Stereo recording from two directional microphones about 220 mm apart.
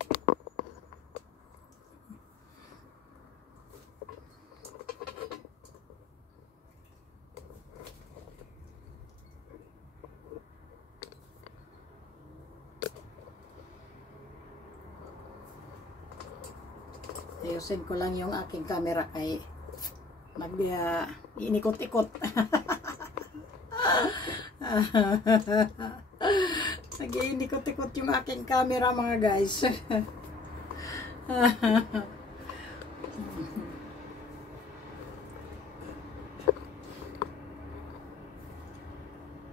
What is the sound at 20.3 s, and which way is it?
Speech, 15° left (ahead or behind).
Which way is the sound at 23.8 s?
20° left (ahead or behind).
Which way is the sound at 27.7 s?
15° left (ahead or behind).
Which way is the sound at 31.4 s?
Centre (ahead or behind).